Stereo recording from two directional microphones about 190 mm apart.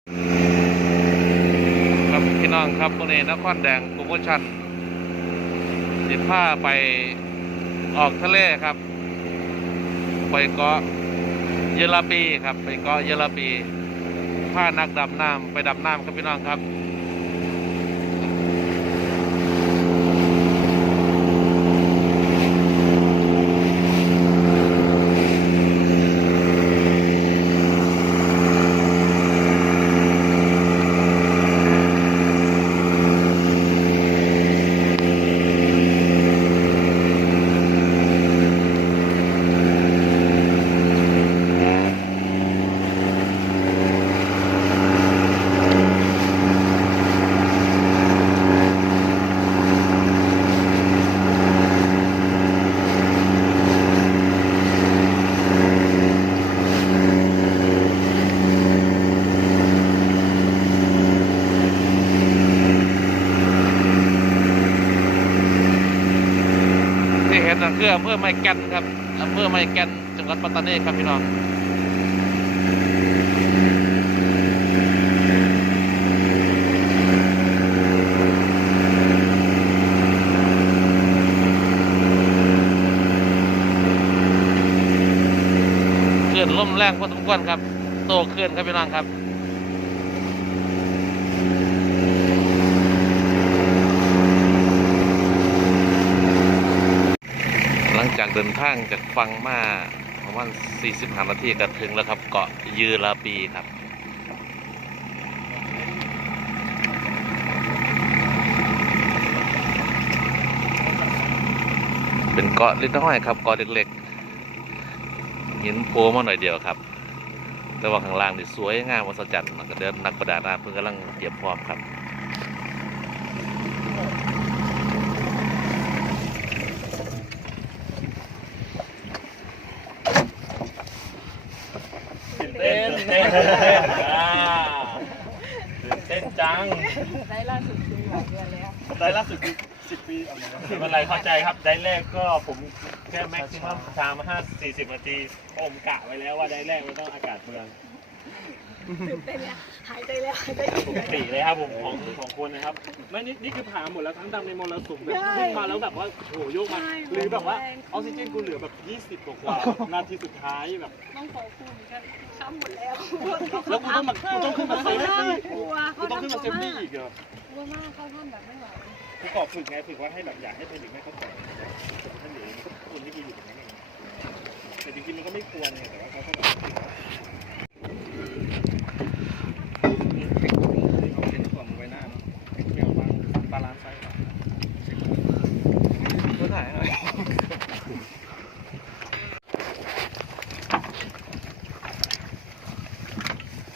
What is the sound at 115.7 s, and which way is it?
Speech, centre (ahead or behind).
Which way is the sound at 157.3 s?
10° right (ahead or behind).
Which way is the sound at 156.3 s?
25° right (ahead or behind).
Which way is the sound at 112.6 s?
Centre (ahead or behind).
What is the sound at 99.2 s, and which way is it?
Speech, centre (ahead or behind).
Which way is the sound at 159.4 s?
10° right (ahead or behind).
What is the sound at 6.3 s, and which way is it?
Speech, 5° left (ahead or behind).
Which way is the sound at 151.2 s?
10° right (ahead or behind).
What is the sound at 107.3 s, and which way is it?
Vehicle, 20° left (ahead or behind).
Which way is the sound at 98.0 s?
Centre (ahead or behind).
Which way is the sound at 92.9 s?
15° left (ahead or behind).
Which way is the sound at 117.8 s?
Centre (ahead or behind).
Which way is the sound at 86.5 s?
Centre (ahead or behind).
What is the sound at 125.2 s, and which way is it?
Vehicle, 15° right (ahead or behind).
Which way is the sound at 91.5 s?
55° left (ahead or behind).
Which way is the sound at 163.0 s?
10° right (ahead or behind).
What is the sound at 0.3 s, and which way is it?
Vehicle, 40° left (ahead or behind).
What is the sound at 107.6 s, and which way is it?
Vehicle, 20° left (ahead or behind).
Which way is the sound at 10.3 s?
5° left (ahead or behind).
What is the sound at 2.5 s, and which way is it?
Speech, centre (ahead or behind).